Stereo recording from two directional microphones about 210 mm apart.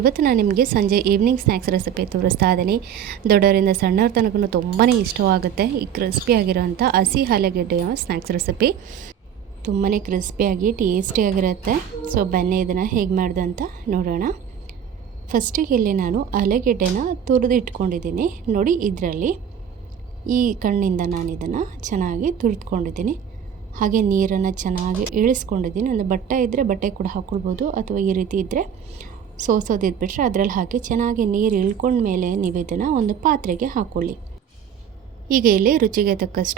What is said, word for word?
ಇವತ್ತು ನಾನು ನಿಮಗೆ ಸಂಜೆ ಈವ್ನಿಂಗ್ ಸ್ನ್ಯಾಕ್ಸ್ ರೆಸಿಪಿ ತೋರಿಸ್ತಾ ಇದ್ದೀನಿ. ದೊಡ್ಡವರಿಂದ ಸಣ್ಣವ್ರ ತನಕ ತುಂಬಾ ಇಷ್ಟವಾಗುತ್ತೆ ಈ ಕ್ರಿಸ್ಪಿಯಾಗಿರೋಂಥ ಹಸಿ ಆಲೂಗೆಡ್ಡೆಯ ಸ್ನ್ಯಾಕ್ಸ್ ರೆಸಿಪಿ. ತುಂಬಾ ಕ್ರಿಸ್ಪಿಯಾಗಿ ಟೇಸ್ಟಿಯಾಗಿರುತ್ತೆ. ಸೊ ಬನ್ನಿ ಇದನ್ನು ಹೇಗೆ ಮಾಡೋದು ಅಂತ ನೋಡೋಣ. ಫಸ್ಟಿಗೆ ಇಲ್ಲಿ ನಾನು ಆಲೂಗೆಡ್ಡೆನ ತುರಿದು ಇಟ್ಕೊಂಡಿದ್ದೀನಿ ನೋಡಿ. ಇದರಲ್ಲಿ ಈ ಕಣ್ಣಿಂದ ನಾನು ಇದನ್ನು ಚೆನ್ನಾಗಿ ತುರಿದುಕೊಂಡಿದ್ದೀನಿ. ಹಾಗೆ ನೀರನ್ನು ಚೆನ್ನಾಗಿ ಇಳಿಸ್ಕೊಂಡಿದ್ದೀನಿ. ಒಂದು ಬಟ್ಟೆ ಇದ್ದರೆ ಬಟ್ಟೆ ಕೂಡ ಹಾಕ್ಕೊಳ್ಬೋದು, ಅಥವಾ ಈ ರೀತಿ ಇದ್ದರೆ ಸೋಸೋದು ಇದ್ಬಿಟ್ರೆ ಅದರಲ್ಲಿ ಹಾಕಿ ಚೆನ್ನಾಗಿ ನೀರು ಇಳ್ಕೊಂಡ ಮೇಲೆ ನೀವು ಇದನ್ನು ಒಂದು ಪಾತ್ರೆಗೆ ಹಾಕ್ಕೊಳ್ಳಿ. ಈಗ ಇಲ್ಲಿ ರುಚಿಗೆ ತಕ್ಕಷ್ಟು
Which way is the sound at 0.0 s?
45° right (ahead or behind).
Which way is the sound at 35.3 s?
40° right (ahead or behind).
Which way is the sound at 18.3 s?
35° right (ahead or behind).